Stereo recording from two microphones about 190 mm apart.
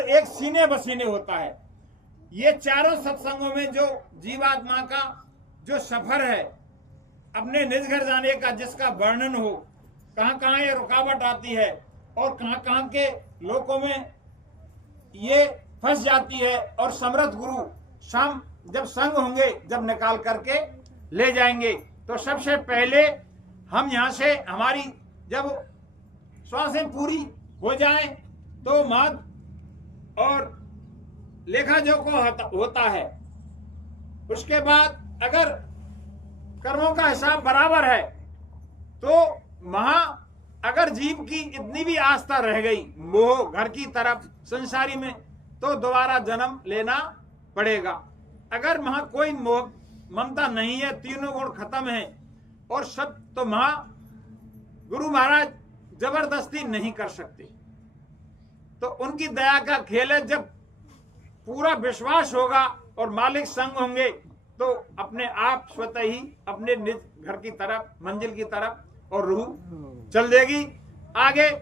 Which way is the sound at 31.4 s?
60° left (ahead or behind).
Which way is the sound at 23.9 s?
Centre (ahead or behind).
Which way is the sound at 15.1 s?
30° right (ahead or behind).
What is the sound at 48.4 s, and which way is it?
A man's voice, 5° right (ahead or behind).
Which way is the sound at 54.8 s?
5° right (ahead or behind).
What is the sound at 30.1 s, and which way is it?
Speech, 45° left (ahead or behind).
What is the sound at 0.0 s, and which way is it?
A man's voice, 15° right (ahead or behind).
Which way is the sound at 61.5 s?
5° right (ahead or behind).